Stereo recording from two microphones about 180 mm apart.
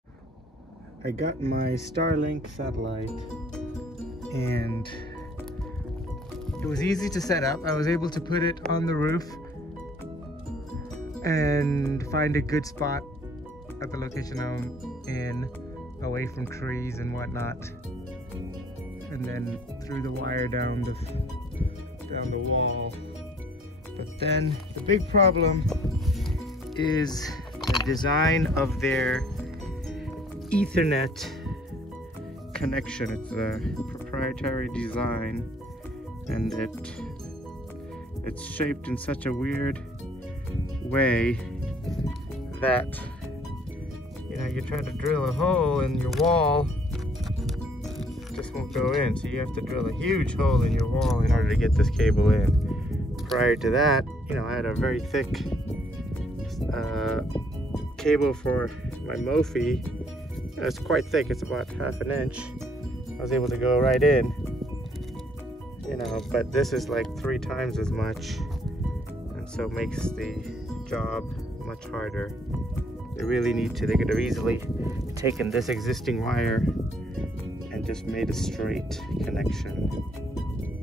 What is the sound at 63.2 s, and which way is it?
Speech, centre (ahead or behind).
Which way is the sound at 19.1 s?
15° left (ahead or behind).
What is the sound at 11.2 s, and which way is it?
Speech, 20° left (ahead or behind).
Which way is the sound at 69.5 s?
Centre (ahead or behind).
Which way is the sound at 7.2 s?
20° left (ahead or behind).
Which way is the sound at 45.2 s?
5° left (ahead or behind).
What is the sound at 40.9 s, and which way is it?
Speech, 10° left (ahead or behind).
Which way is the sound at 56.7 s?
Centre (ahead or behind).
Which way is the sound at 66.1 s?
Centre (ahead or behind).